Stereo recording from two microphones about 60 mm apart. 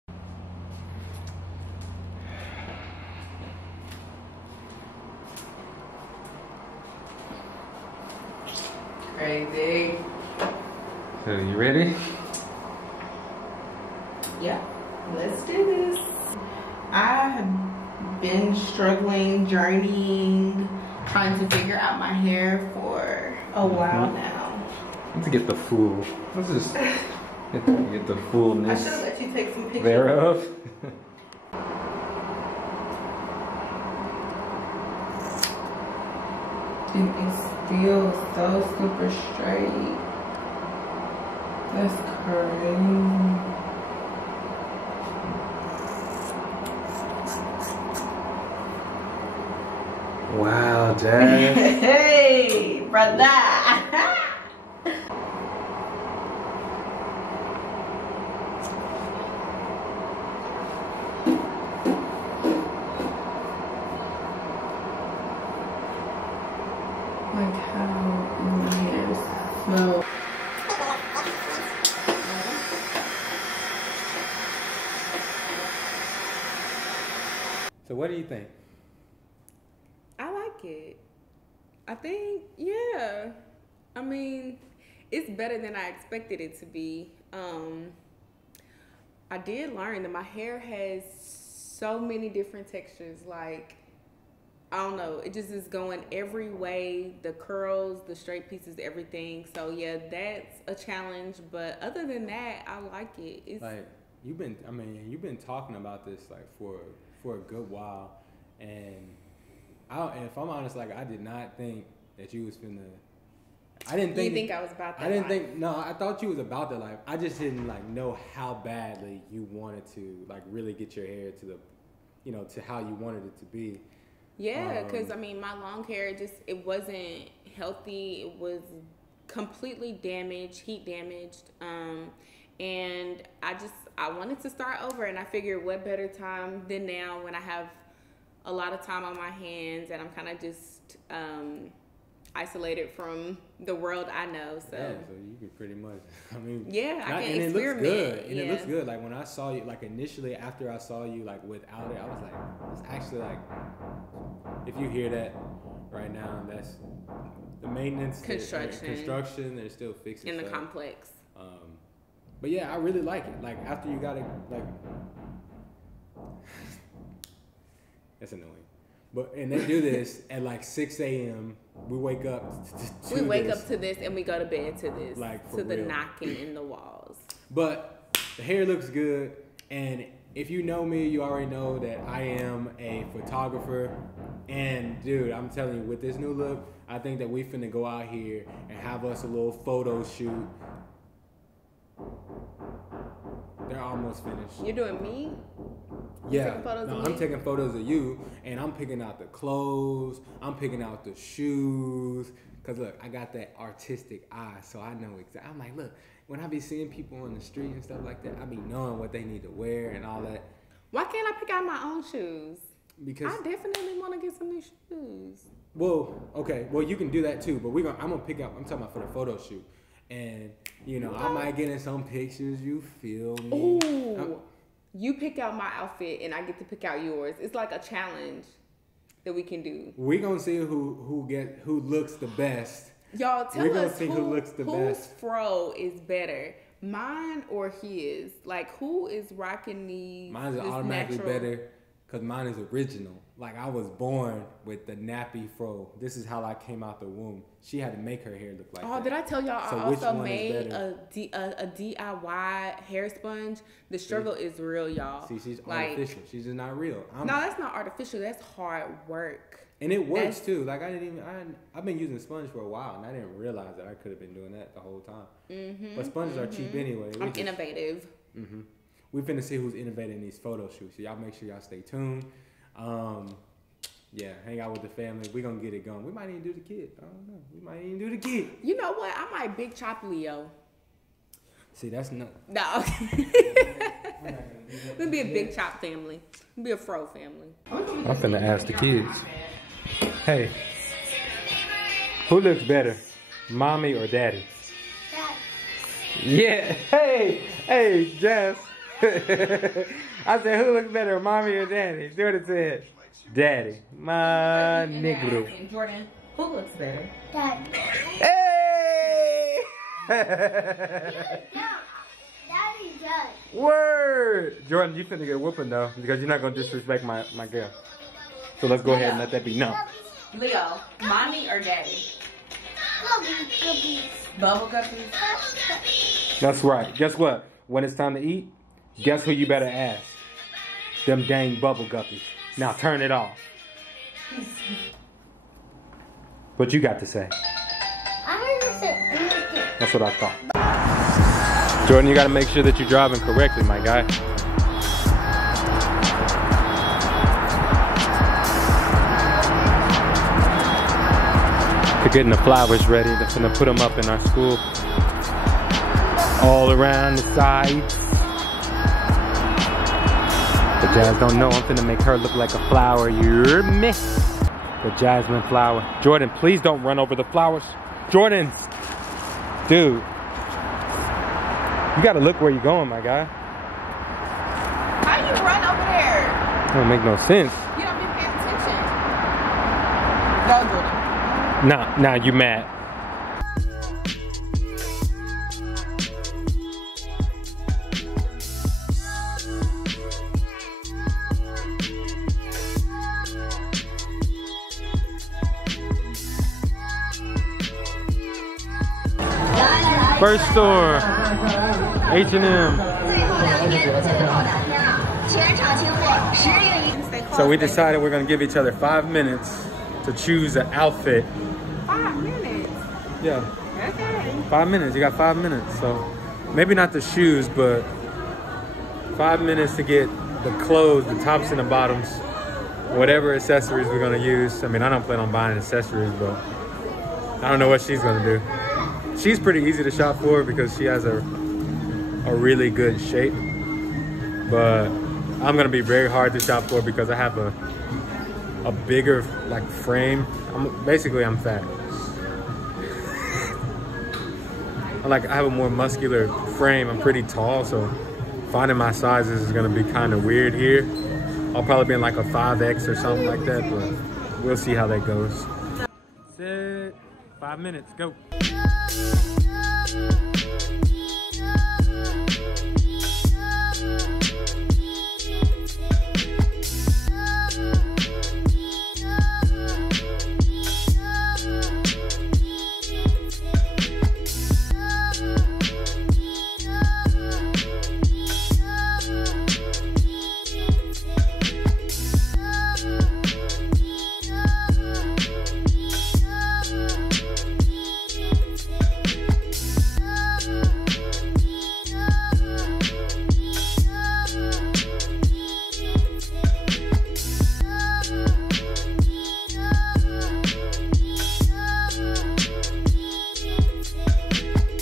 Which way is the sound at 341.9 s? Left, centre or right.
Centre.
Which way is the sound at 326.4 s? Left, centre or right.
Right.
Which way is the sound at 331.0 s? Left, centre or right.
Right.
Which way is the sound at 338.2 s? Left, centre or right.
Left.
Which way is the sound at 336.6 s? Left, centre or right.
Right.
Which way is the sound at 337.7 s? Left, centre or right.
Right.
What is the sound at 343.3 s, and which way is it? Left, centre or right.
Speech, centre.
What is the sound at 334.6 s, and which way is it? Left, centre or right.
Music, left.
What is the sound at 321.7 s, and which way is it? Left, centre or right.
A child's voice, left.